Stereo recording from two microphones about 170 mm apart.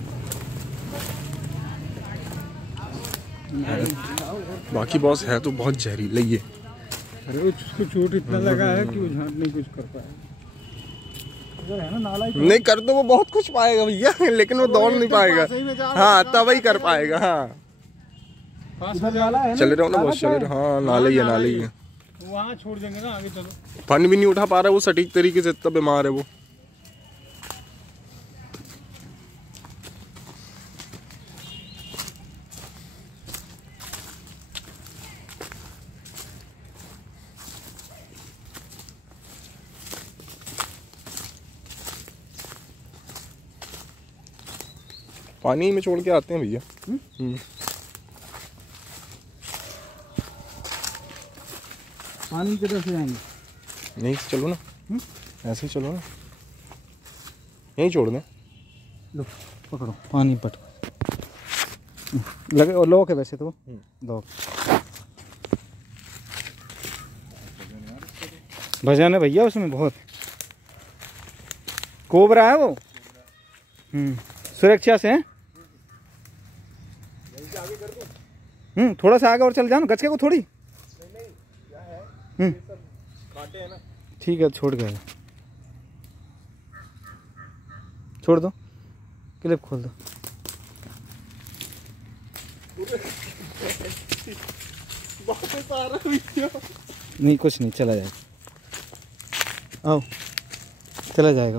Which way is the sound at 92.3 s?
65° right (ahead or behind).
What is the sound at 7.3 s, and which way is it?
Speech, 65° left (ahead or behind).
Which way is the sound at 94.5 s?
20° left (ahead or behind).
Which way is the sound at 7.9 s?
40° left (ahead or behind).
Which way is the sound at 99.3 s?
5° right (ahead or behind).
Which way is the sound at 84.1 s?
15° right (ahead or behind).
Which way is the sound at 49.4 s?
10° right (ahead or behind).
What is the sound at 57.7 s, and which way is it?
Speech, 5° right (ahead or behind).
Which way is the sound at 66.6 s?
35° right (ahead or behind).